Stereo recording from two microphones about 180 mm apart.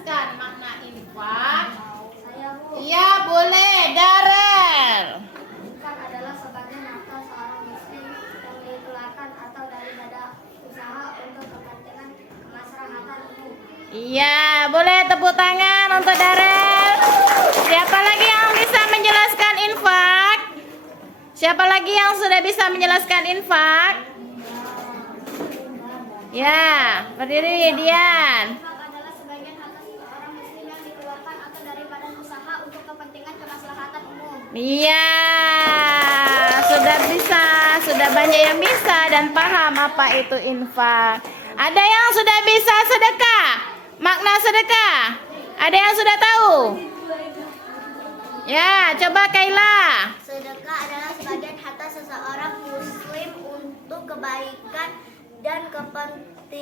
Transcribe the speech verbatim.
Makna infak. Iya boleh. Darel. Infak adalah sebagian harta seorang muslim yang dikeluarkan atau daripada usaha untuk kepentingan kemaslahatan umum. Iya boleh, tepuk tangan untuk Darel. Siapa lagi yang bisa menjelaskan infak? Siapa lagi yang sudah bisa menjelaskan infak? Ya, berdiri Dian. Iya, sudah bisa, sudah banyak yang bisa dan paham apa itu infak. Ada yang sudah bisa sedekah, makna sedekah. Ada yang sudah tahu? Ya, coba Kaila. Sedekah adalah sebagian harta seseorang muslim untuk kebaikan dan kepentingan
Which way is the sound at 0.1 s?
20° right (ahead or behind).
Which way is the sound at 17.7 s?
5° right (ahead or behind).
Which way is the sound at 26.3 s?
10° right (ahead or behind).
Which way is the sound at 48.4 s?
5° left (ahead or behind).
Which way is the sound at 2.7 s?
20° right (ahead or behind).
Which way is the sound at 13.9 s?
5° right (ahead or behind).